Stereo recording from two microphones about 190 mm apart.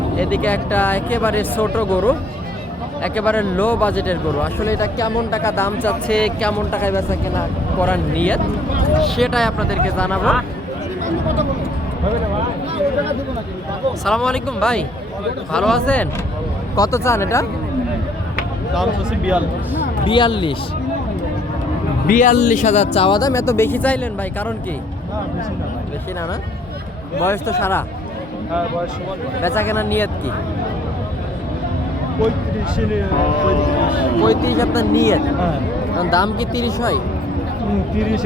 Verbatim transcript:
এদিকে একটা একেবারে ছোট গরু, একেবারে লো বাজেটের গরু। আসলে এটা কেমন টাকা দাম চাচ্ছে, কেমন টাকায় বেচা কেনা করার নিয়ত, সেটাই আপনাদেরকে জানাবো। সালামু আলাইকুম ভাই, ভালো আছেন? কত চান এটা? দাম হচ্ছে বিয়াল্লিশ বিয়াল্লিশ হাজার চাওয়া দাম। এত বেশি চাইলেন ভাই, কারণ কি? বেশি না না? বয়স তো সারা, বেচা কেনার নিয়ত কি? পঁয়ত্রিশ আপনার নিয়ত, দাম কি তিরিশ হয়? তিরিশ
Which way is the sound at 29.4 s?
15° left (ahead or behind).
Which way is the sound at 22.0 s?
45° left (ahead or behind).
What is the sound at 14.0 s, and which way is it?
Speech, 5° left (ahead or behind).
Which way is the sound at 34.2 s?
15° left (ahead or behind).